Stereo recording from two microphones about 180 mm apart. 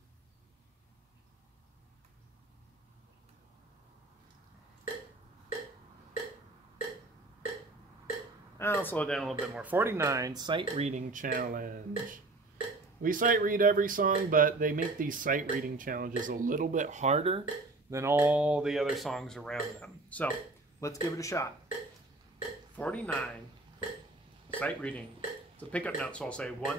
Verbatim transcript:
I'll slow down a little bit more. forty-nine, sight reading challenge. We sight read every song, but they make these sight reading challenges a little bit harder than all the other songs around them. So let's give it a shot. forty-nine, sight reading. It's a pickup note, so I'll say one,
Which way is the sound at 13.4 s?
50° right (ahead or behind).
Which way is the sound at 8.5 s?
15° left (ahead or behind).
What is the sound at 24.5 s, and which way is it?
Speech, 5° left (ahead or behind).